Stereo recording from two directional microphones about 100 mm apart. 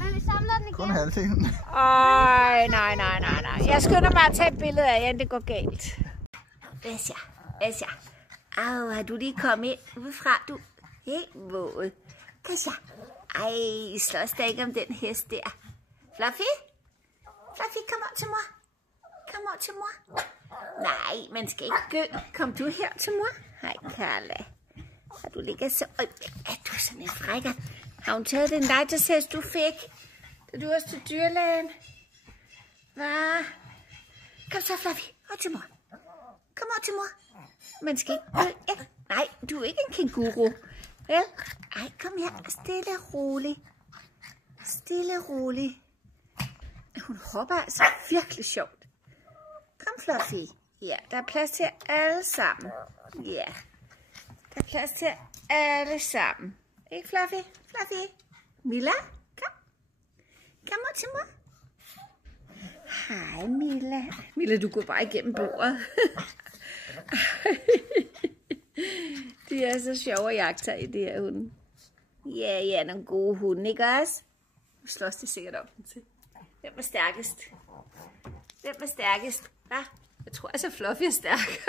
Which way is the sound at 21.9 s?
25° right (ahead or behind).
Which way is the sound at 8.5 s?
15° right (ahead or behind).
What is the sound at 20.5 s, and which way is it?
Dog, 20° right (ahead or behind).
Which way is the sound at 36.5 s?
25° right (ahead or behind).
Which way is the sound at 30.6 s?
45° right (ahead or behind).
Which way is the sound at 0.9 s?
40° right (ahead or behind).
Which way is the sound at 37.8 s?
15° right (ahead or behind).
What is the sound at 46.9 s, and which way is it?
Speech, 25° right (ahead or behind).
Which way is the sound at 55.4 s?
5° right (ahead or behind).